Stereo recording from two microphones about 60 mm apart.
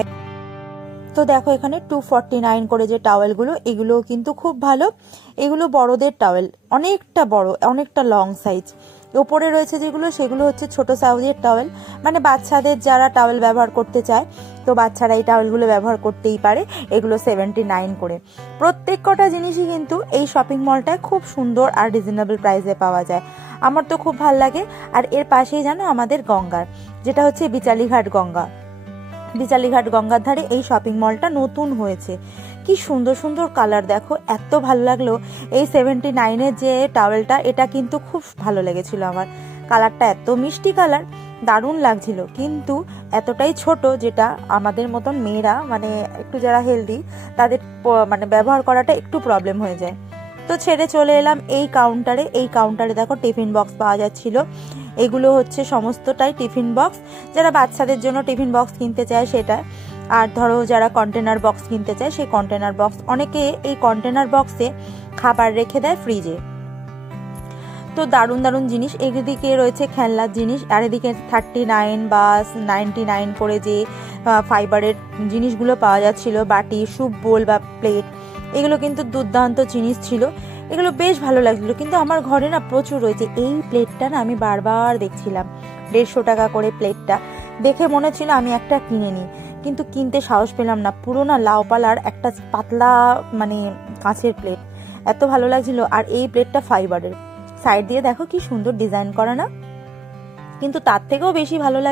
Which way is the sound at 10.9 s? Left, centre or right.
Right.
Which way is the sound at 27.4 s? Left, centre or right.
Right.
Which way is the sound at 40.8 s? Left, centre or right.
Right.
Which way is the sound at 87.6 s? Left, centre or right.
Right.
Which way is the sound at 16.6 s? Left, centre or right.
Right.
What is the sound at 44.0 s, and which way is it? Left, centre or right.
A woman's voice, right.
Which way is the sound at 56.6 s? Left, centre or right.
Centre.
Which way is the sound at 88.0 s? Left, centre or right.
Right.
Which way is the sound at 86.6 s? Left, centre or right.
Right.